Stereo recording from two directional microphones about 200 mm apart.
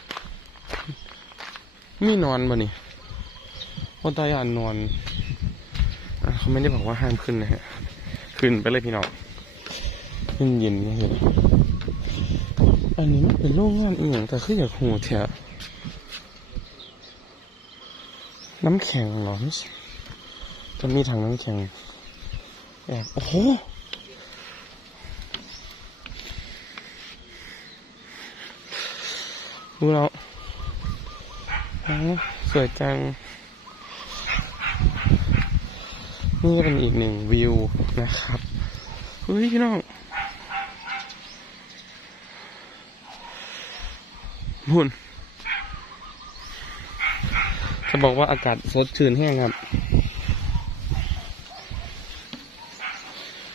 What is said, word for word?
มีนอนบ่นี่ว่าตายานนอนเขาไม่ได้บอกว่าห้ามขึ้นนะฮะขึ้นไปเลยพี่น้องขึ้นยินนี่เห็นอันนี้มันเป็นโรงงานอีกอย่างแต่คืออยากหูแถวน้ำแข็งหรอจะมีถังน้ำแข็งแอบโอ้โหดูเราสวยจังนี่ก็เป็นอีกหนึ่งวิวนะครับเฮ้ยพี่น้องหุ่นจะบอกว่าอากาศสดชื่นแห้งครับ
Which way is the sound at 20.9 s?
15° left (ahead or behind).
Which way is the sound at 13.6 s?
25° left (ahead or behind).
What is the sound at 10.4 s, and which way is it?
Speech, 25° left (ahead or behind).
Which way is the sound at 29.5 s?
25° left (ahead or behind).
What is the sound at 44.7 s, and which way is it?
Speech, 15° left (ahead or behind).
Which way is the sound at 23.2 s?
35° left (ahead or behind).